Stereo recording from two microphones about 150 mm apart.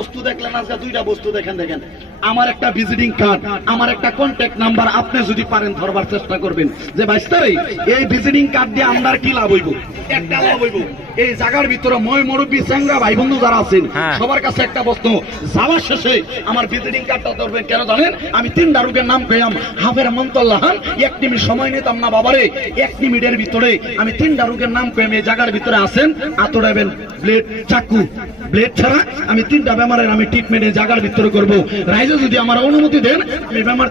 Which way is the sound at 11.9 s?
25° right (ahead or behind).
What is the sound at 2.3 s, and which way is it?
A man's voice, 40° right (ahead or behind).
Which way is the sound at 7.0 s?
30° right (ahead or behind).